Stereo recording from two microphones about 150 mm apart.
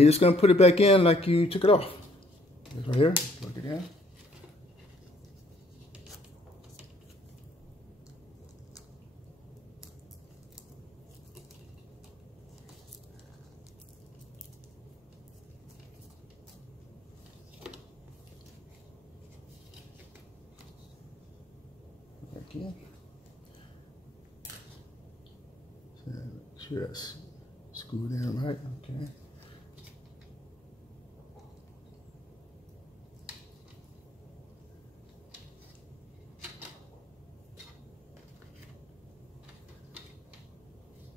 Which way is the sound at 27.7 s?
25° left (ahead or behind).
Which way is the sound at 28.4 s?
35° left (ahead or behind).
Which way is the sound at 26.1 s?
25° left (ahead or behind).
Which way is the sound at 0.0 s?
45° left (ahead or behind).